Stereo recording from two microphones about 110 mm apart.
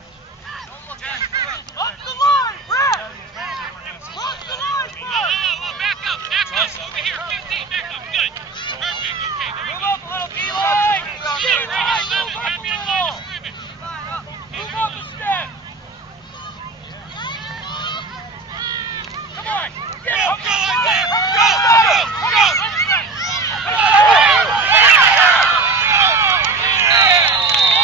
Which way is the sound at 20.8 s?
5° right (ahead or behind).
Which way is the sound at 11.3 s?
5° left (ahead or behind).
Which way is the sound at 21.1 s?
35° left (ahead or behind).